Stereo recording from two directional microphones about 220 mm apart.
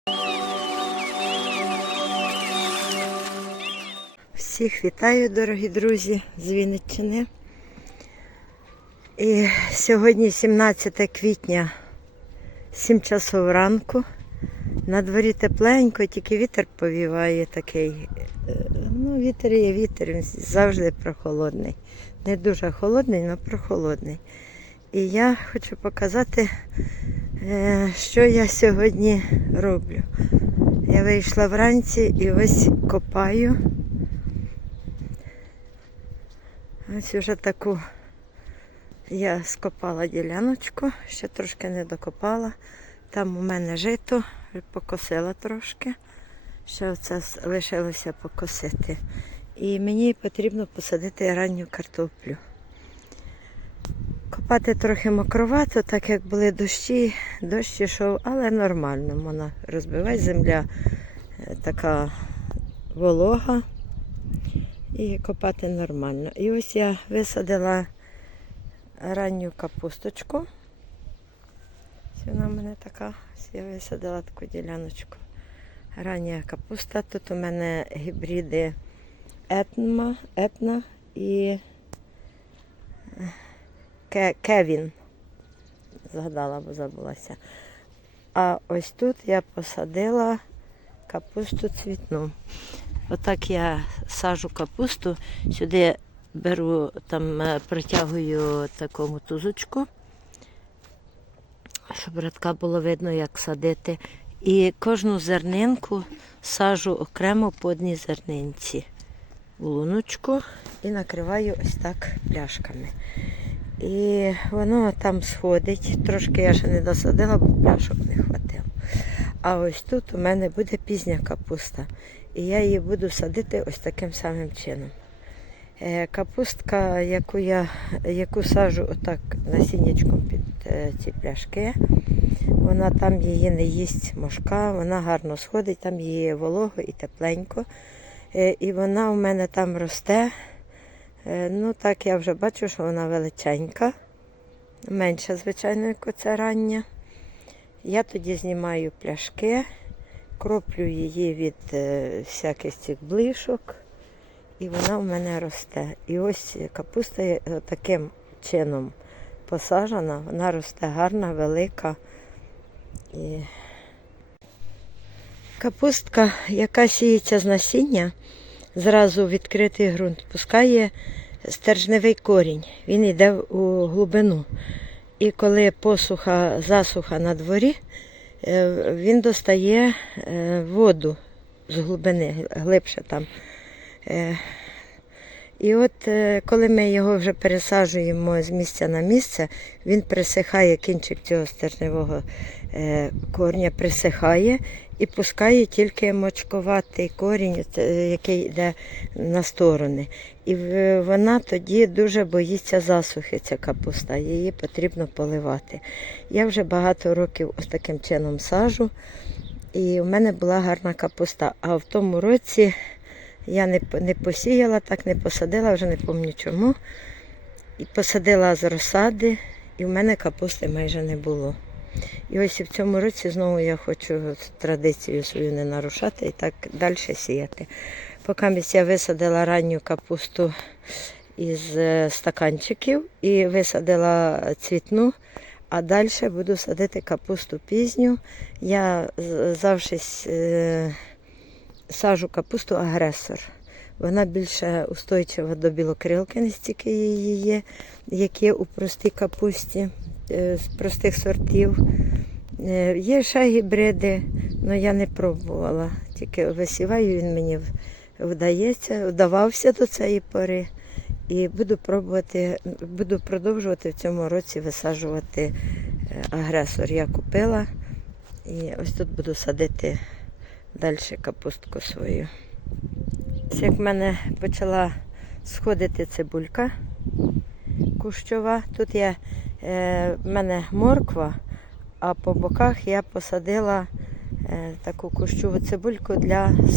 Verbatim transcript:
Всіх вітаю, дорогі друзі, з Вінниччини. І сьогодні сімнадцяте квітня, сім часов ранку. На дворі тепленько, тільки вітер повіває такий. Ну, вітер є вітер, він завжди прохолодний. Не дуже холодний, але прохолодний. І я хочу показати, що я сьогодні роблю. Я вийшла вранці і ось копаю. Ось вже таку я скопала діляночку, ще трошки не докопала. Там у мене жито, покосила трошки. Ще оце лишилося покосити. І мені потрібно посадити ранню картоплю. Копати трохи мокровато, так як були дощі, дощ йшов, але нормально. Вона розбиває, земля така волога. І копати нормально. І ось я висадила ранню капусточку. Ось вона в мене така. Ось я висадила таку діляночку. Рання капуста. Тут у мене гібриди Етна, Етна і Кевін. Згадала, бо забулася. А ось тут я посадила капусту цвітну. Отак я саджу капусту, сюди беру, там притягую таку мотузочку, щоб рядка було видно, як садити. І кожну зернинку саджу окремо по одній зернинці у луночку і накриваю ось так пляшками. І воно там сходить, трошки я ще не досадила, бо пляшок не хватило. А ось тут у мене буде пізня капуста. І я її буду садити ось таким самим чином. Капустка, яку я яку саджу отак насіннячком під ці пляшки, вона там її не їсть мошка, вона гарно сходить, там її волого і тепленько. І вона у мене там росте. Ну так, я вже бачу, що вона величенька. Менша, звичайно, як оця рання. Я тоді знімаю пляшки. Кроплю її від е, всяких цих блишок, і вона в мене росте. І ось капуста таким чином посаджена, вона росте гарна, велика. І капустка, яка сіється з насіння, зразу відкритий ґрунт, пускає стержневий корінь, він йде у глибину. І коли посуха, засуха на дворі, він достає воду з глибини, глибше там. І от коли ми його вже пересаджуємо з місця на місце, він присихає, кінчик цього стержневого корня присихає і пускає тільки мочковатий корінь, який йде на сторони. І вона тоді дуже боїться засухи, ця капуста, її потрібно поливати. Я вже багато років ось таким чином саджу, і в мене була гарна капуста. А в тому році я не, не посіяла, так не посадила, вже не пам'ятаю чому. І посадила з розсади, і в мене капусти майже не було. І ось і в цьому році знову я хочу традицію свою не нарушати і так далі сіяти. Поки я висадила ранню капусту із стаканчиків і висадила цвітну, а далі буду садити капусту пізню. Я завжди саджу капусту агресор. Вона більше устойчива до білокрилки, не стільки її є, які у простій капусті з простих сортів. Є ще гібриди, але я не пробувала. Тільки висіваю, він мені вдається, вдавався до цієї пори. І буду пробувати, буду продовжувати в цьому році висаджувати агресор. Я купила і ось тут буду садити далі капустку свою. Як в мене почала сходити цибулька кущова, тут я, е, в мене морква, а по боках я посадила е, таку кущову цибульку для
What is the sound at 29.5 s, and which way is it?
Speech, 5° right (ahead or behind).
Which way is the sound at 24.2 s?
50° left (ahead or behind).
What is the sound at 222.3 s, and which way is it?
Speech, 10° left (ahead or behind).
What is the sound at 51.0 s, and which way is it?
Speech, 5° left (ahead or behind).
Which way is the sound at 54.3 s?
10° left (ahead or behind).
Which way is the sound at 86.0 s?
5° left (ahead or behind).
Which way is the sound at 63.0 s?
25° left (ahead or behind).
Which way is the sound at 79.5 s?
15° left (ahead or behind).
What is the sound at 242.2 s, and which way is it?
Speech, 5° left (ahead or behind).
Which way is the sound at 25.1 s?
15° left (ahead or behind).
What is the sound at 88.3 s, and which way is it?
Speech, 5° left (ahead or behind).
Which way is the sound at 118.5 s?
10° left (ahead or behind).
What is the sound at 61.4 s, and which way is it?
Speech, 15° left (ahead or behind).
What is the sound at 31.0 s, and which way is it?
Speech, 15° left (ahead or behind).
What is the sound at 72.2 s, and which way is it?
Speech, 5° left (ahead or behind).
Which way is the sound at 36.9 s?
5° left (ahead or behind).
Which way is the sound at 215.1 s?
5° left (ahead or behind).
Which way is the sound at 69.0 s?
Centre (ahead or behind).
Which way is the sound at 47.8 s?
10° left (ahead or behind).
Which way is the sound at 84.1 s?
5° left (ahead or behind).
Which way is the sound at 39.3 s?
Centre (ahead or behind).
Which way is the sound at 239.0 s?
5° left (ahead or behind).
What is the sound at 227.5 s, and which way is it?
Speech, 10° right (ahead or behind).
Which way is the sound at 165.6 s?
5° left (ahead or behind).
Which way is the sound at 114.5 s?
5° left (ahead or behind).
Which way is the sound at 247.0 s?
20° right (ahead or behind).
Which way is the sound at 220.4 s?
30° left (ahead or behind).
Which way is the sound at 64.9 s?
35° left (ahead or behind).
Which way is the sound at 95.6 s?
Centre (ahead or behind).